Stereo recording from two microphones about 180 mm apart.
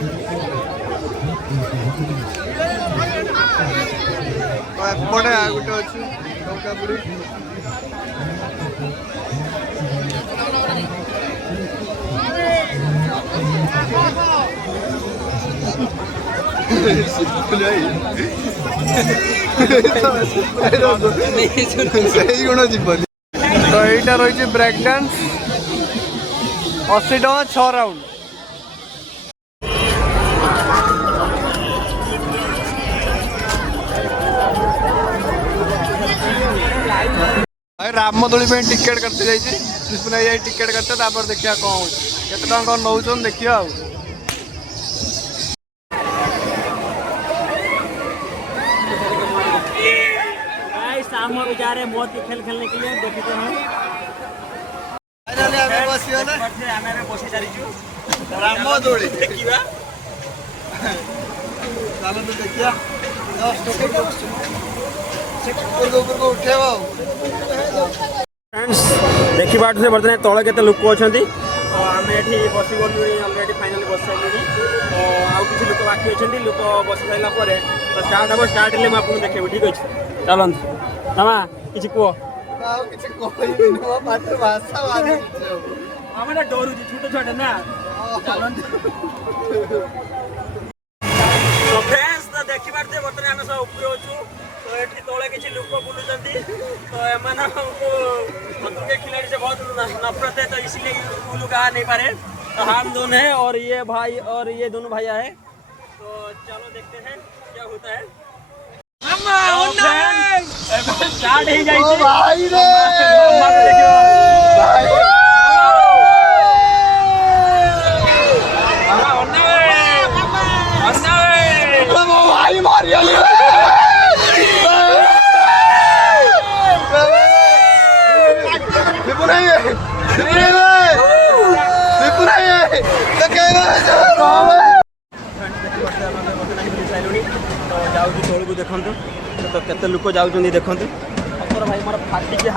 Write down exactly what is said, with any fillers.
ଏପଟେ ଆଉ ଗୋଟେ ଅଛି ଟଙ୍କାପୁରୀ। ସେଇ ଗୁଣ ଯିବନି। ତ ଏଇଟା ରହିଛି ବ୍ରେକ୍ ଡ୍ୟାନ୍ସ ଅଶୀ ଟଙ୍କା ଛଅ ରାଉଣ୍ଡ। ରାମଦୋଳି ପାଇଁ ଟିକେଟ୍ କାଟି ଯାଇଛି ସିପୁନା ଯାଇ ଟିକେଟ୍ କାଟିతే ତାପରେ ଦେଖିବା କ'ଣ ହେଉଛି କେତେ ଟଙ୍କା କ'ଣ ନେଉଛନ୍ତି ଦେଖିବା ଆଉ। शाम में जा रहे हैं बहुत ही खेल खेलने के लिए देखते हैं। हमें बसी वाला हमें बसी जा रही रामदोली देखिबा चलो तो देखिया फ्रेंड्स देखी बाट से बर्तमान तले केते लोक अछंती तो आमे एठी बसी गलु ऑलरेडी फाइनली बस साइली तो आउ किछि लोक बाकी अछंती लोक बस साइला परे तो स्टार्ट हो स्टार्ट ले म आपन देखेबो ठीक अछि चलन तमा किछि को आउ किछि कोई नो बात भाषा वाली हमरा डरू छी छोटे छोटे ना चलन तो फ्रेंड्स तो देखि बाट से बर्तमान आमे सब ऊपर होछु तो एठी तोले किछि लोक बुलुचंती तो एमाना को मतलब के खिलाड़ी से बहुत नफरत है तो इसलिए वो लोग आ नहीं पा रहे तो हम दोनों हैं और ये भाई और ये दोनों भैया है तो चलो देखते हैं क्या होता है। स्टार्ट ही जाइए भाई रे भाई मारिया जाऊँ तौक देखते तो केते लोक जाऊँ देखते भाई मोर फाटी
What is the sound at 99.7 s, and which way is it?
Hubbub, 10° left (ahead or behind).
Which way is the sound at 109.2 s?
Centre (ahead or behind).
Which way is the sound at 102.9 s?
65° left (ahead or behind).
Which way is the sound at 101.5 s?
15° left (ahead or behind).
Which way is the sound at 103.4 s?
35° left (ahead or behind).